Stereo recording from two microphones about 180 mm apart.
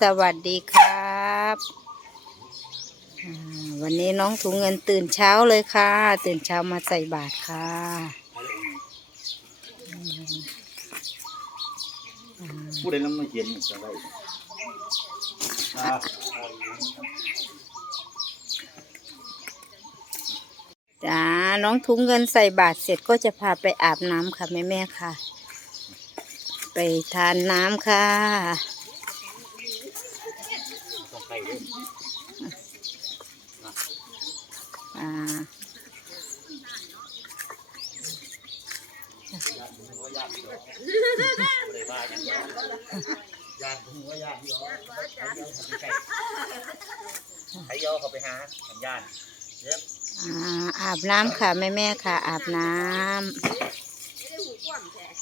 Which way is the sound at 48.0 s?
Centre (ahead or behind).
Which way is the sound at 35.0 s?
5° right (ahead or behind).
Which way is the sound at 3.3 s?
Centre (ahead or behind).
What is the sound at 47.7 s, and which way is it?
Speech, 15° right (ahead or behind).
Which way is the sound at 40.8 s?
55° right (ahead or behind).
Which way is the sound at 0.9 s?
5° right (ahead or behind).